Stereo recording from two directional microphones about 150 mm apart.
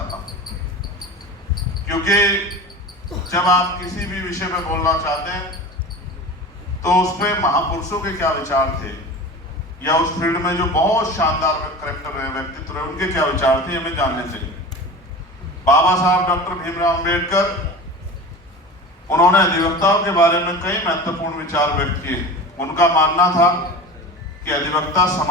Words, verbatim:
क्योंकि जब आप किसी भी विषय पे बोलना चाहते हैं तो उसमें महापुरुषों के क्या विचार थे या उस फील्ड में जो बहुत शानदार करेक्टर रहे, व्यक्तित्व रहे, उनके क्या विचार थे हमें जानने चाहिए। बाबा साहब डॉक्टर भीमराव अंबेडकर, उन्होंने अधिवक्ताओं के बारे में कई महत्वपूर्ण विचार व्यक्त किए। उनका मानना था कि अधिवक्ता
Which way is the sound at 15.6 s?
15° left (ahead or behind).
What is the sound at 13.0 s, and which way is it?
A man's voice, 20° left (ahead or behind).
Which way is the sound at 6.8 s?
20° left (ahead or behind).